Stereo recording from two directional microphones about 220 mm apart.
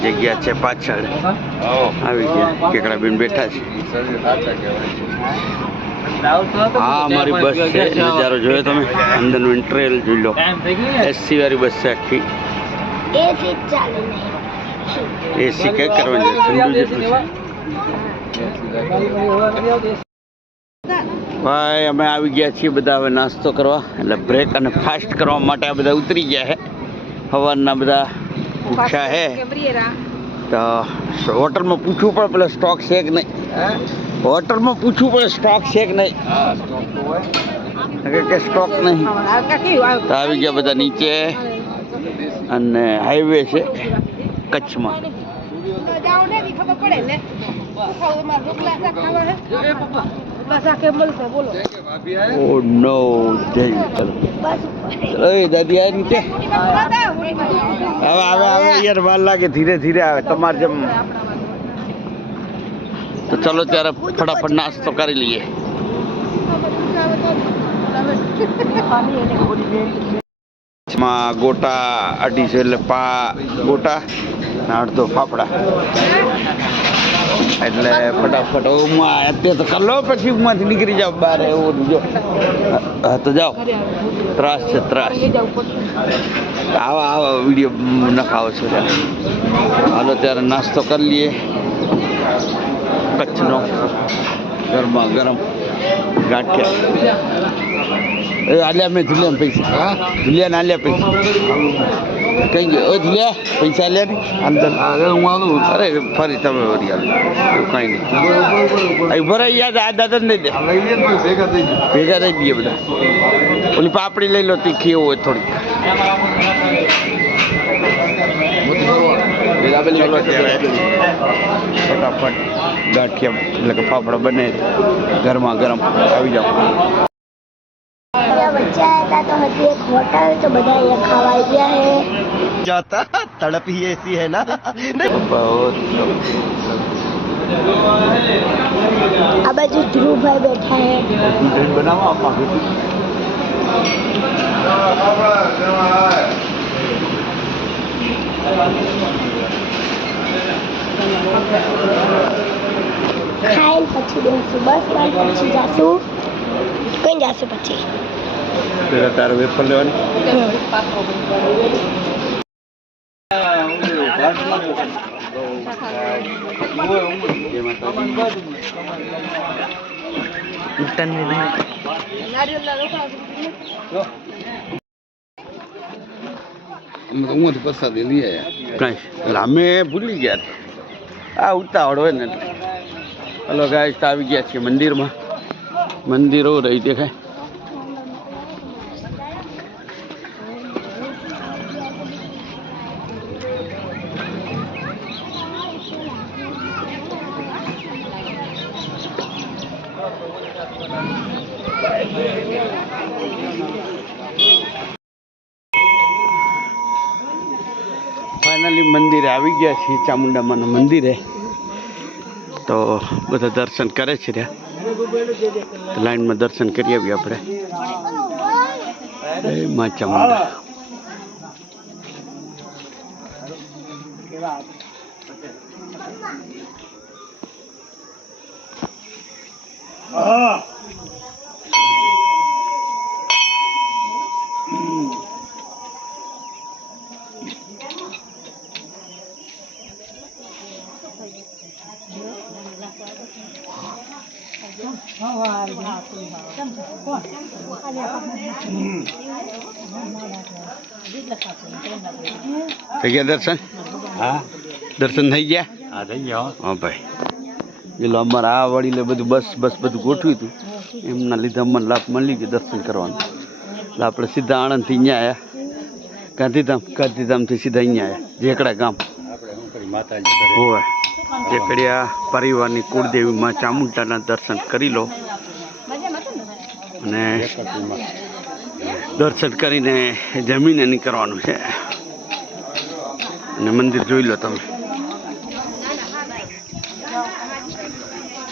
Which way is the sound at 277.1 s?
10° left (ahead or behind).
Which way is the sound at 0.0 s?
Centre (ahead or behind).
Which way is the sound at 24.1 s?
10° left (ahead or behind).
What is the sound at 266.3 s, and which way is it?
Speech, 5° right (ahead or behind).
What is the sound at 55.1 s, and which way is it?
Speech, 30° left (ahead or behind).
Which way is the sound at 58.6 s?
45° left (ahead or behind).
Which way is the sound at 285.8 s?
20° right (ahead or behind).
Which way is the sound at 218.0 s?
20° right (ahead or behind).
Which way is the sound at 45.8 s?
50° right (ahead or behind).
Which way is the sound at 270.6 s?
15° right (ahead or behind).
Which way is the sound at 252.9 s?
15° left (ahead or behind).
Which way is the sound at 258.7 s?
Centre (ahead or behind).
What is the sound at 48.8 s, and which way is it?
Speech, 55° right (ahead or behind).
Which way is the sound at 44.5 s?
Centre (ahead or behind).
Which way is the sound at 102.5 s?
15° left (ahead or behind).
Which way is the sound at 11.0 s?
Centre (ahead or behind).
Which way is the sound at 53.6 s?
15° left (ahead or behind).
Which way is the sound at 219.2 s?
10° right (ahead or behind).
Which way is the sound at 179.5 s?
45° left (ahead or behind).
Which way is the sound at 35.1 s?
40° left (ahead or behind).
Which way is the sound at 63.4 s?
Centre (ahead or behind).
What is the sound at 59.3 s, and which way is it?
A man's voice, 15° left (ahead or behind).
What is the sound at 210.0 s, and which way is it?
Speech, 10° left (ahead or behind).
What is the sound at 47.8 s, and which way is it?
Speech, 30° right (ahead or behind).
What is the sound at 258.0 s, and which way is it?
Speech, 30° right (ahead or behind).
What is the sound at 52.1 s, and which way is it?
Speech, 45° right (ahead or behind).